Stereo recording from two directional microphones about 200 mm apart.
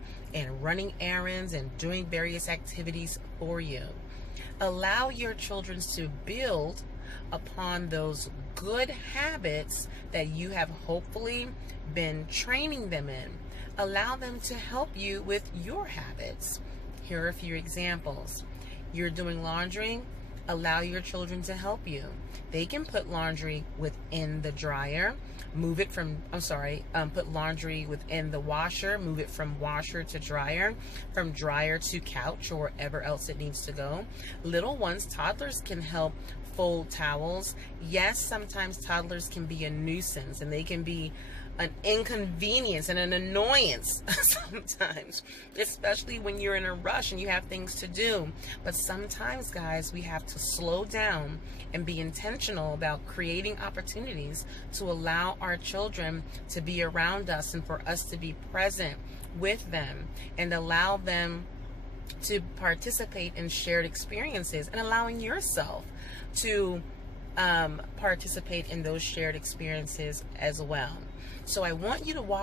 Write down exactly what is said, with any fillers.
and running errands and doing various activities for you. Allow your children to build upon those good habits that you have hopefully been training them in. Allow them to help you with your habits. Here are a few examples. You're doing laundry, allow your children to help you. They can put laundry within the dryer, move it from, I'm sorry, um, put laundry within the washer, move it from washer to dryer, from dryer to couch, or wherever else it needs to go. Little ones, toddlers, can help fold towels. Yes, sometimes toddlers can be a nuisance and they can be an inconvenience and an annoyance sometimes, especially when you're in a rush and you have things to do. But sometimes, guys, we have to slow down and be intentional about creating opportunities to allow our children to be around us and for us to be present with them and allow them to participate in shared experiences, and allowing yourself to um, participate in those shared experiences as well. So I want you to walk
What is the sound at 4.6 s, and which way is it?
Speech, 10° left (ahead or behind).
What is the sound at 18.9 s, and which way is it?
Speech, 10° left (ahead or behind).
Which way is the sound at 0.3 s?
10° left (ahead or behind).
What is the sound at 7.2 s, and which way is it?
Speech, 10° left (ahead or behind).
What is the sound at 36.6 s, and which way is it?
Speech, 10° left (ahead or behind).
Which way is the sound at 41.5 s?
15° left (ahead or behind).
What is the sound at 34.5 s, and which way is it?
Speech, 10° left (ahead or behind).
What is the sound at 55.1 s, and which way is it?
Speech, 10° left (ahead or behind).